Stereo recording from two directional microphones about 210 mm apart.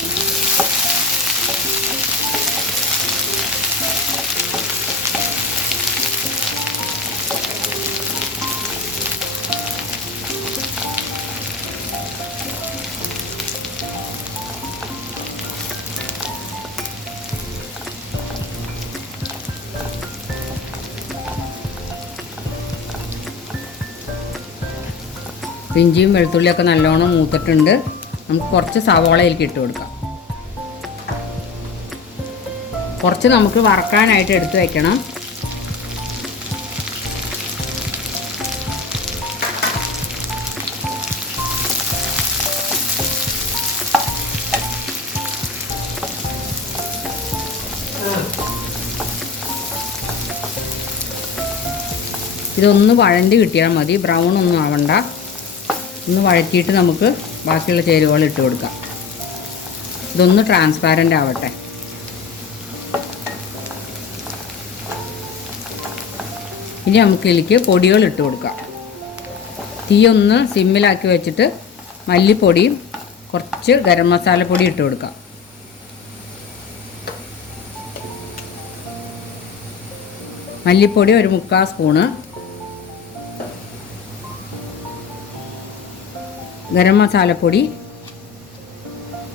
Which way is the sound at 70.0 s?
55° left (ahead or behind).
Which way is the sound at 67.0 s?
55° left (ahead or behind).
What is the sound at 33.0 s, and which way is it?
Speech, 55° left (ahead or behind).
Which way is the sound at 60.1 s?
50° left (ahead or behind).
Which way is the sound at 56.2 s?
50° left (ahead or behind).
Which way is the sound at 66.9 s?
55° left (ahead or behind).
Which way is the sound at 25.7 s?
55° left (ahead or behind).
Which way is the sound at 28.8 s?
55° left (ahead or behind).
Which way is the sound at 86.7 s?
50° left (ahead or behind).